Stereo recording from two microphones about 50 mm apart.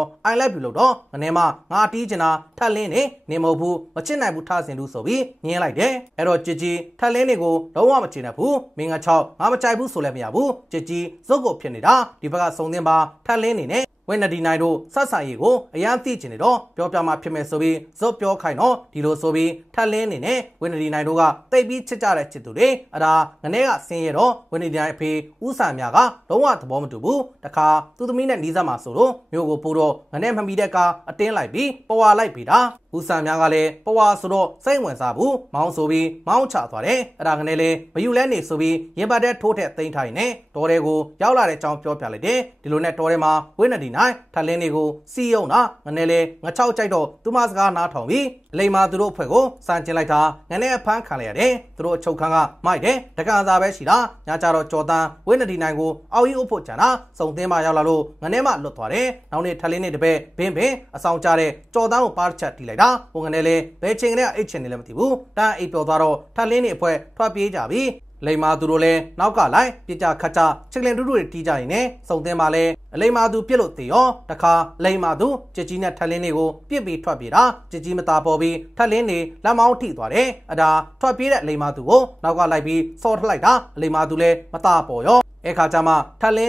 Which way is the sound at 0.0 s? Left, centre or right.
Centre.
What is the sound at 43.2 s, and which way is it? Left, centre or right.
Speech, centre.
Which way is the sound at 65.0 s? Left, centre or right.
Centre.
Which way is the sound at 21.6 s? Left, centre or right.
Centre.